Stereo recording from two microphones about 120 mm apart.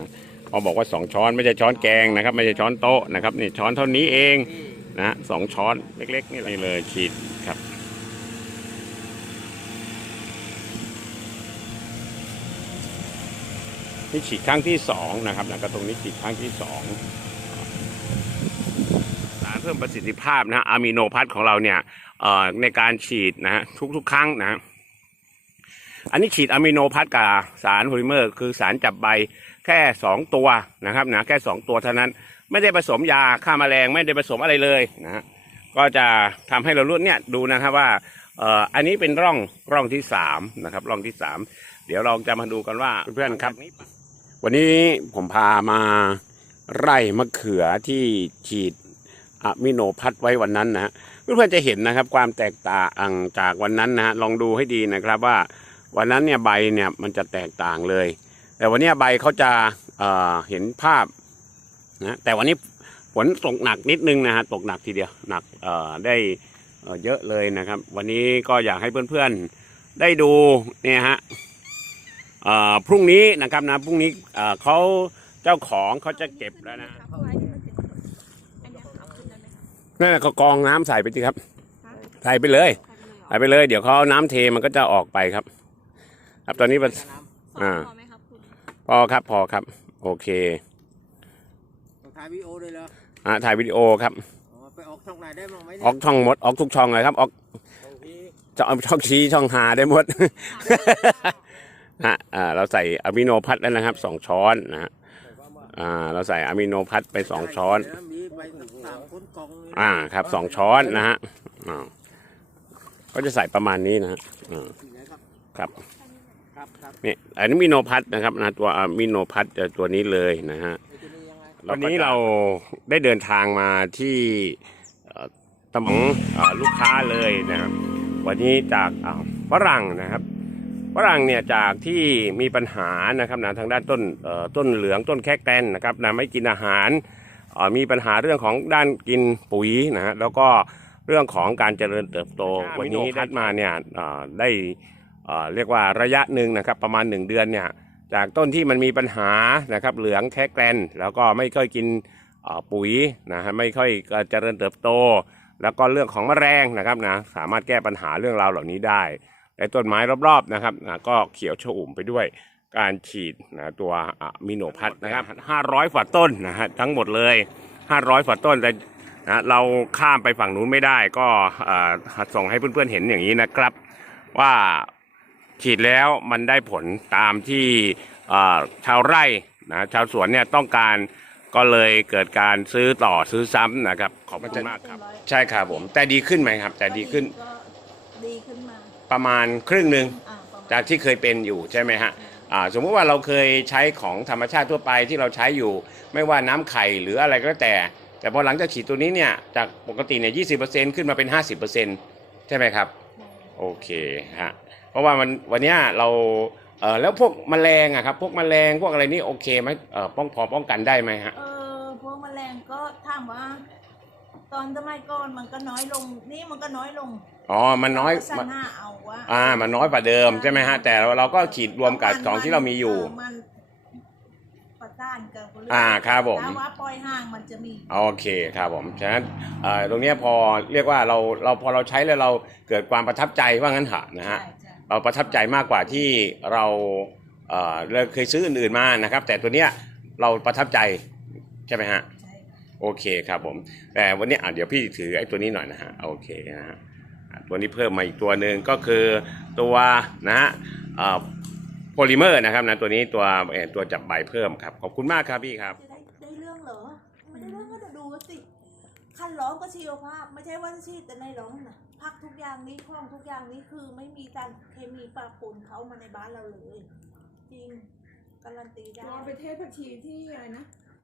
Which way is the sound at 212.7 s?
15° left (ahead or behind).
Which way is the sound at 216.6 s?
15° left (ahead or behind).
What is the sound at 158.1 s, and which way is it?
Speech, 25° right (ahead or behind).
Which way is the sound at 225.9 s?
20° left (ahead or behind).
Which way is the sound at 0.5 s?
Centre (ahead or behind).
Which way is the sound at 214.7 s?
10° left (ahead or behind).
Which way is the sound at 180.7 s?
10° left (ahead or behind).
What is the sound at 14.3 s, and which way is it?
Speech, 5° left (ahead or behind).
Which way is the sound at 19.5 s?
5° right (ahead or behind).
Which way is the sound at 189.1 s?
10° left (ahead or behind).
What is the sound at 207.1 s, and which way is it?
A man's voice, 30° left (ahead or behind).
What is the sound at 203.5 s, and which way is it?
A man's voice, 15° left (ahead or behind).